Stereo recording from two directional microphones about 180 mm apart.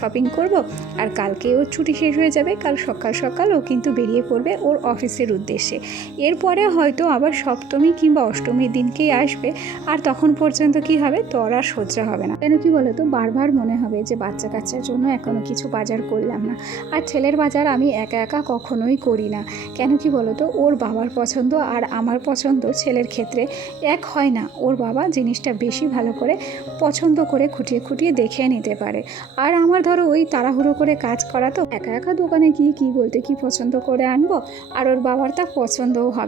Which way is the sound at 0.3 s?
20° right (ahead or behind).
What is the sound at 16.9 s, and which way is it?
Speech, 20° right (ahead or behind).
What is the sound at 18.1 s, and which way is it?
A woman's voice, 20° right (ahead or behind).